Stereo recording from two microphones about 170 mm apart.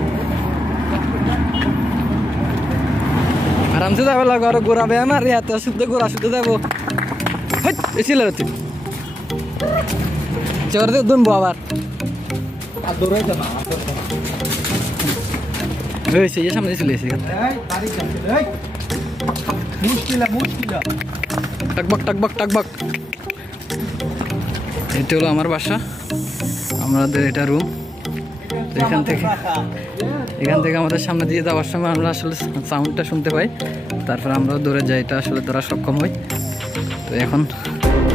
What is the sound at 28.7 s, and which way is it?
Speech, 5° right (ahead or behind).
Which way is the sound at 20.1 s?
Centre (ahead or behind).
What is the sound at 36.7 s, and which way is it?
Music, centre (ahead or behind).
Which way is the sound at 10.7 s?
20° right (ahead or behind).